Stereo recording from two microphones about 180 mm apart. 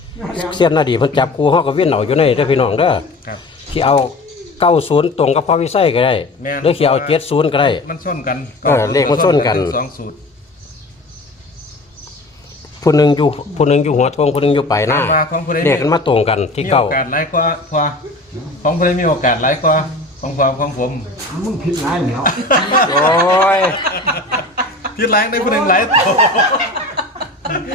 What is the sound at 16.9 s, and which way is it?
A man's voice, 50° left (ahead or behind).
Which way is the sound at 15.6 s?
15° left (ahead or behind).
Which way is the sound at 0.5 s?
25° left (ahead or behind).